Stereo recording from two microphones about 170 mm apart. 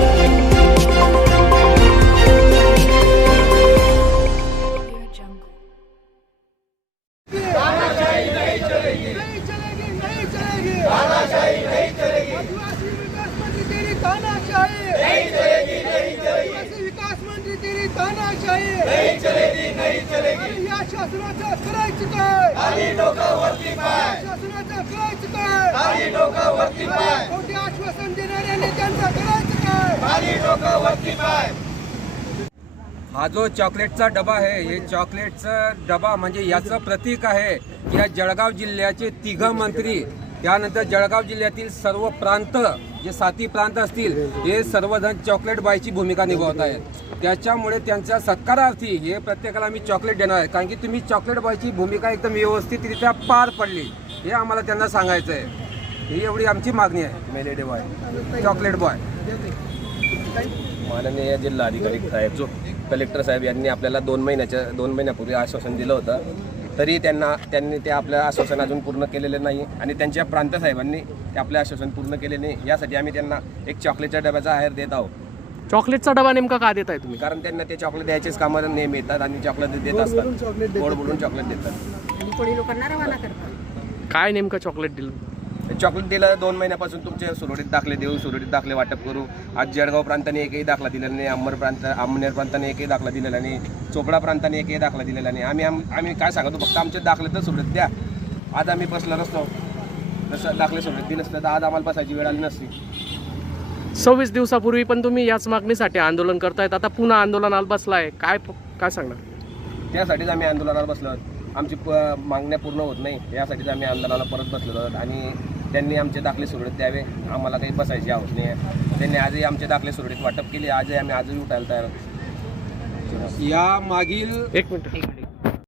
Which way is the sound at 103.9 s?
Centre (ahead or behind).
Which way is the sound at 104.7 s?
Centre (ahead or behind).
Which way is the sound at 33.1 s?
10° right (ahead or behind).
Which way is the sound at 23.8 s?
5° left (ahead or behind).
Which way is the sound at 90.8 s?
10° right (ahead or behind).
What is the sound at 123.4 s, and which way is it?
Speech, 45° right (ahead or behind).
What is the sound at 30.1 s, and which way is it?
Speech, centre (ahead or behind).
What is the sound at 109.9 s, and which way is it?
Speech, 20° right (ahead or behind).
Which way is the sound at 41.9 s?
25° right (ahead or behind).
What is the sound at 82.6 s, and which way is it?
Speech, 65° left (ahead or behind).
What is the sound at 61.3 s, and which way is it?
Speech, 30° right (ahead or behind).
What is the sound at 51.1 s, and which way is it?
Speech, 20° right (ahead or behind).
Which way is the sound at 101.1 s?
25° right (ahead or behind).